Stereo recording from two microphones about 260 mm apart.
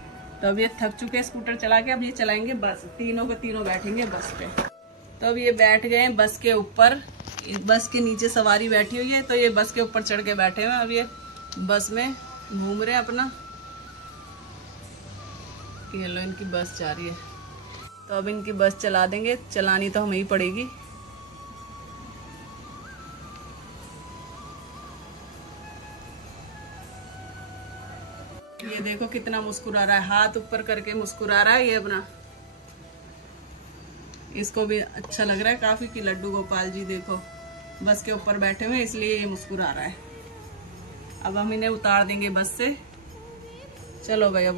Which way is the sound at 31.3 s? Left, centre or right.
Right.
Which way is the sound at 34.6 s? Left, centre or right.
Right.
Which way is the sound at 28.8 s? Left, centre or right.
Right.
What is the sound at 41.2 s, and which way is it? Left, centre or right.
A woman's voice, right.